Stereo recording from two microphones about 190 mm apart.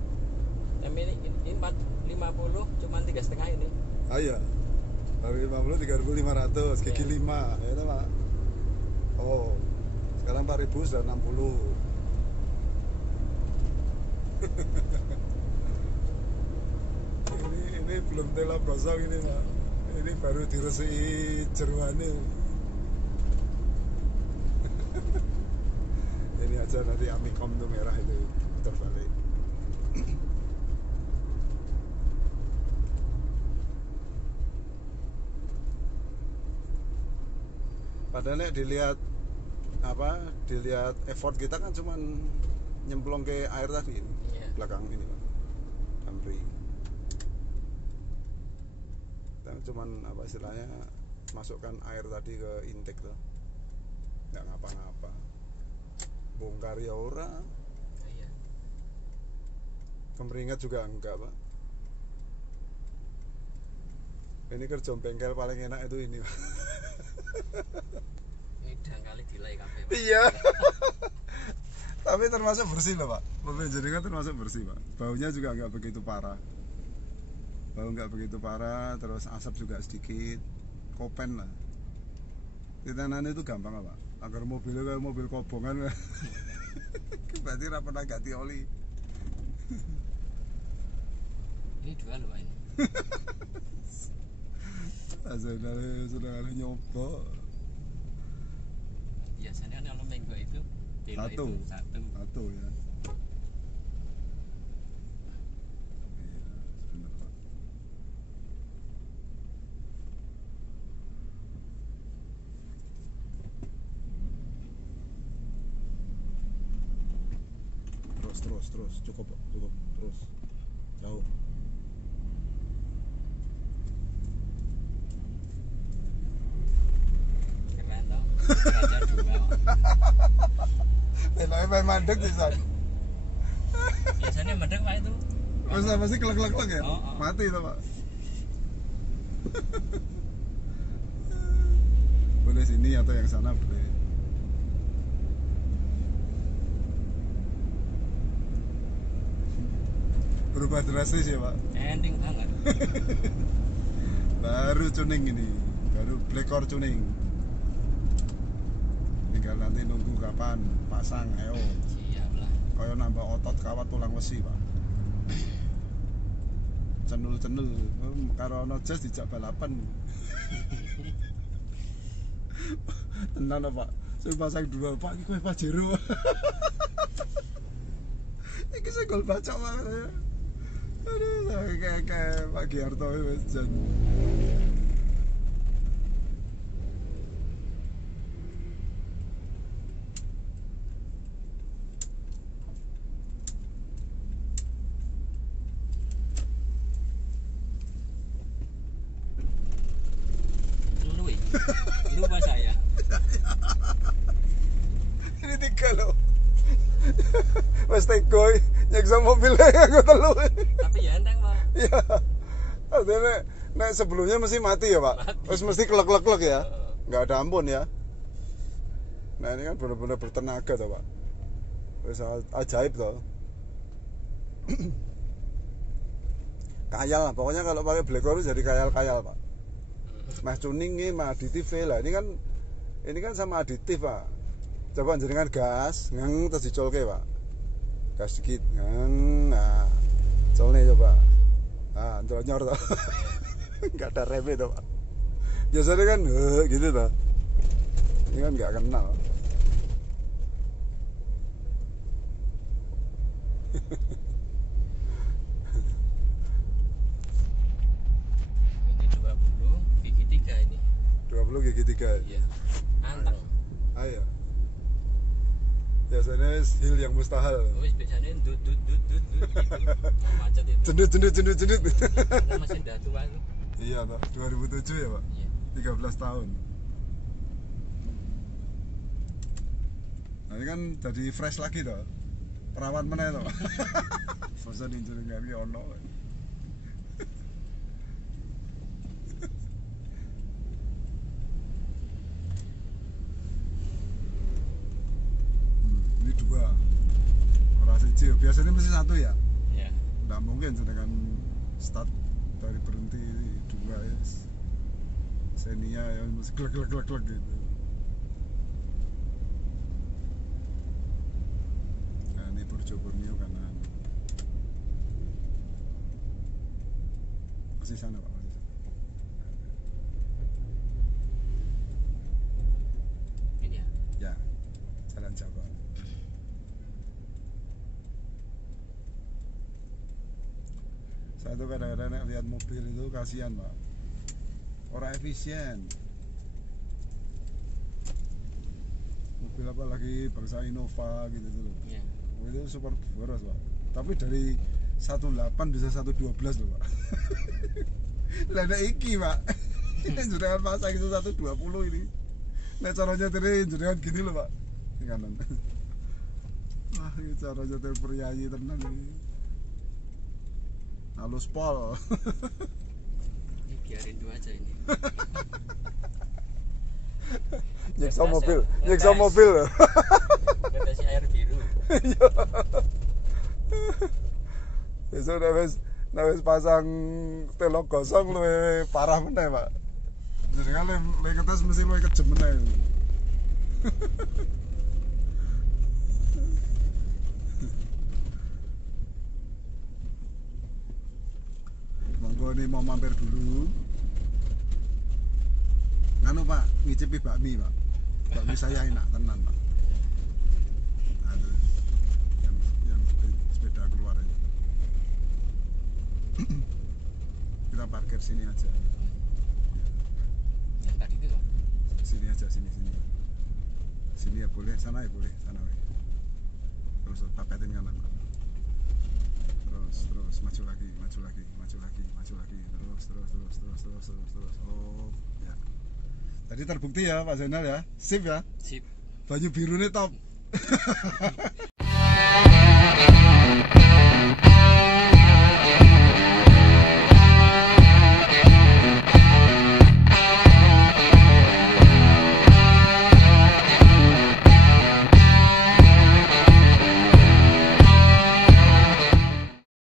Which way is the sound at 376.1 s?
10° right (ahead or behind).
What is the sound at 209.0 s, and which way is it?
Speech, 10° right (ahead or behind).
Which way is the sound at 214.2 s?
5° right (ahead or behind).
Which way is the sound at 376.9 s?
Centre (ahead or behind).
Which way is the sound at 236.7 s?
20° right (ahead or behind).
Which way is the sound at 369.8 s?
15° left (ahead or behind).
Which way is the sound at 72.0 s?
55° left (ahead or behind).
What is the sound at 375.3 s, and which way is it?
Speech, 10° left (ahead or behind).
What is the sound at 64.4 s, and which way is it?
Speech, 40° right (ahead or behind).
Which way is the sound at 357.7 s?
20° left (ahead or behind).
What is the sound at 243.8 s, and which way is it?
Speech, 10° right (ahead or behind).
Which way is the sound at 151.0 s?
20° left (ahead or behind).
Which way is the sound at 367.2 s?
25° left (ahead or behind).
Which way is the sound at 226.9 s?
20° right (ahead or behind).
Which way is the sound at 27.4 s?
45° right (ahead or behind).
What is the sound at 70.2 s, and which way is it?
Speech, 25° left (ahead or behind).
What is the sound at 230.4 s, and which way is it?
Speech, 25° right (ahead or behind).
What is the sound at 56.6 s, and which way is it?
Speech, 45° right (ahead or behind).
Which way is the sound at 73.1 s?
15° left (ahead or behind).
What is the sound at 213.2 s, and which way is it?
Speech, 20° right (ahead or behind).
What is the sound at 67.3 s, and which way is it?
Vehicle, 45° right (ahead or behind).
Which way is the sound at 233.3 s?
25° right (ahead or behind).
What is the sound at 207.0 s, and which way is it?
Vehicle, centre (ahead or behind).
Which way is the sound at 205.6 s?
40° left (ahead or behind).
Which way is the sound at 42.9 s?
45° right (ahead or behind).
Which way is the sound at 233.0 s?
10° right (ahead or behind).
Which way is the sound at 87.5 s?
20° left (ahead or behind).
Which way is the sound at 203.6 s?
90° left.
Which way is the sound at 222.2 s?
25° right (ahead or behind).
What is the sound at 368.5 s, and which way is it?
Speech, 15° left (ahead or behind).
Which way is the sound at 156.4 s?
25° left (ahead or behind).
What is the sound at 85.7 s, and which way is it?
A man's voice, 15° left (ahead or behind).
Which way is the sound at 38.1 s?
50° right (ahead or behind).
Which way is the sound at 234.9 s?
25° right (ahead or behind).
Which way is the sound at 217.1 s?
5° right (ahead or behind).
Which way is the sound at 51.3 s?
45° right (ahead or behind).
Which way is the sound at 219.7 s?
25° right (ahead or behind).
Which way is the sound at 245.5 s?
25° right (ahead or behind).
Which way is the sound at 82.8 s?
15° left (ahead or behind).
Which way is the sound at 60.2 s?
40° right (ahead or behind).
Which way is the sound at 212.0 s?
20° right (ahead or behind).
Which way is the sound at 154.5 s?
25° left (ahead or behind).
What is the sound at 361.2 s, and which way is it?
A man's voice, 35° left (ahead or behind).